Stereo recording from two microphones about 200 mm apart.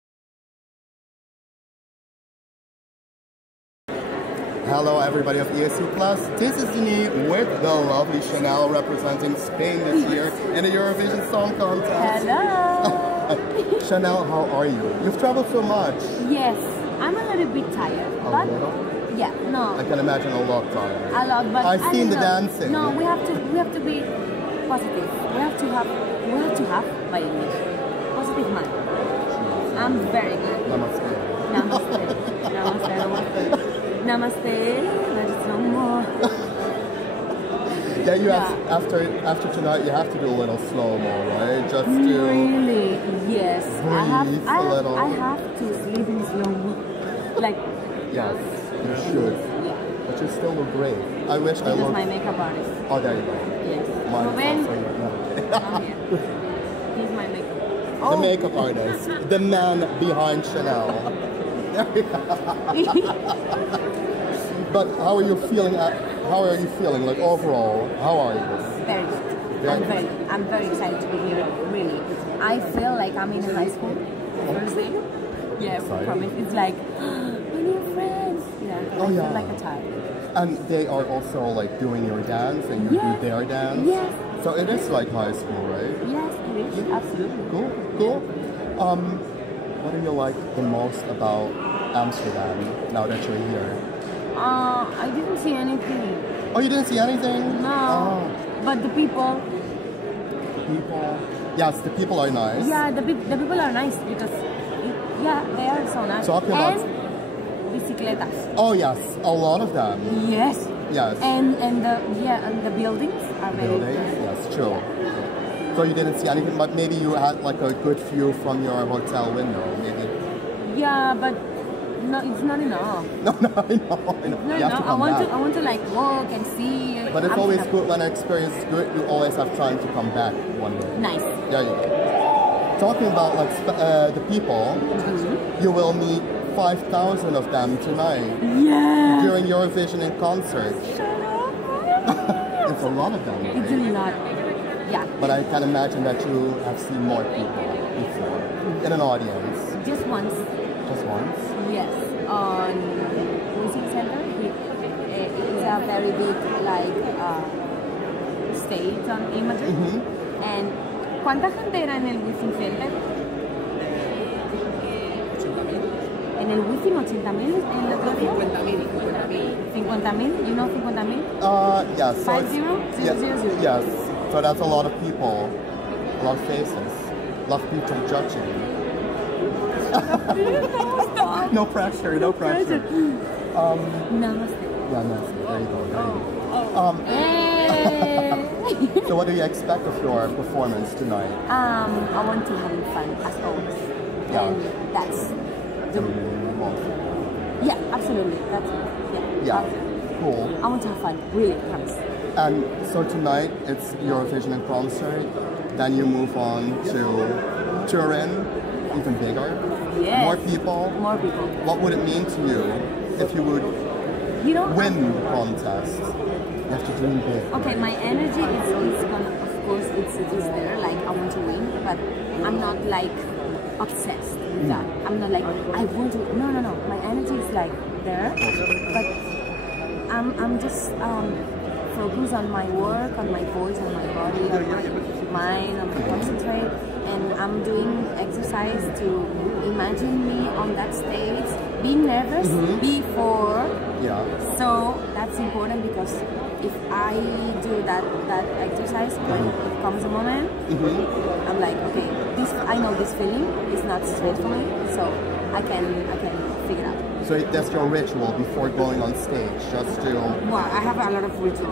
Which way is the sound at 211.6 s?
20° right (ahead or behind).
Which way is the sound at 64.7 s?
25° right (ahead or behind).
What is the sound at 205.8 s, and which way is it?
Speech, 20° right (ahead or behind).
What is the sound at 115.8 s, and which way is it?
A man's voice, 20° right (ahead or behind).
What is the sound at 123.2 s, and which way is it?
Speech, 20° right (ahead or behind).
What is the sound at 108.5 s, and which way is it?
A man's voice, 25° right (ahead or behind).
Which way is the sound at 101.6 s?
20° right (ahead or behind).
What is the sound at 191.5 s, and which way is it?
Speech, 10° left (ahead or behind).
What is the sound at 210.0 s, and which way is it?
Speech, 10° left (ahead or behind).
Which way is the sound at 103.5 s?
10° left (ahead or behind).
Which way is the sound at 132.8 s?
20° right (ahead or behind).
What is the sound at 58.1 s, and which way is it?
A man's voice, 25° right (ahead or behind).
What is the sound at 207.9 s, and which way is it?
Speech, 20° right (ahead or behind).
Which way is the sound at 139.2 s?
20° right (ahead or behind).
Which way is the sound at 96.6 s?
20° right (ahead or behind).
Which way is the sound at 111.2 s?
15° left (ahead or behind).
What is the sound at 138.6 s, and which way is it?
Music, 10° left (ahead or behind).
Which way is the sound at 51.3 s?
20° right (ahead or behind).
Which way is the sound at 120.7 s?
10° left (ahead or behind).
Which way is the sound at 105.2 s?
10° left (ahead or behind).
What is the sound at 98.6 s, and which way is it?
Music, 10° left (ahead or behind).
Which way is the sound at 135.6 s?
20° right (ahead or behind).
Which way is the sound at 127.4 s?
20° right (ahead or behind).